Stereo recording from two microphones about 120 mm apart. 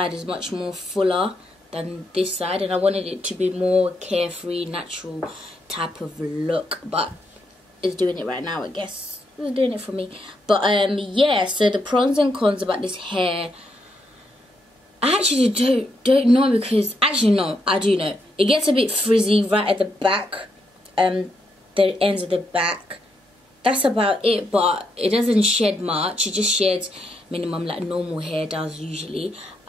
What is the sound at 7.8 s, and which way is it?
Speech, 40° right (ahead or behind).